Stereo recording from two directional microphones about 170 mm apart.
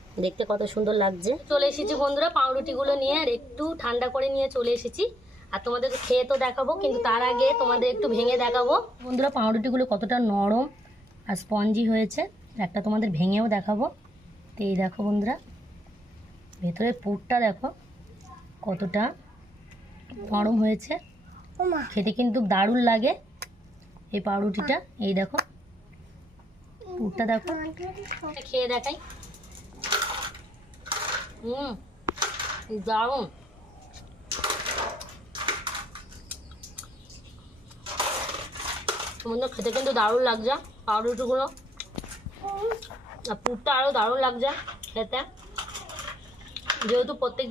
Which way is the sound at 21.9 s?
15° right (ahead or behind).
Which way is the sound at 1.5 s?
5° right (ahead or behind).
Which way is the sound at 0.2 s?
30° right (ahead or behind).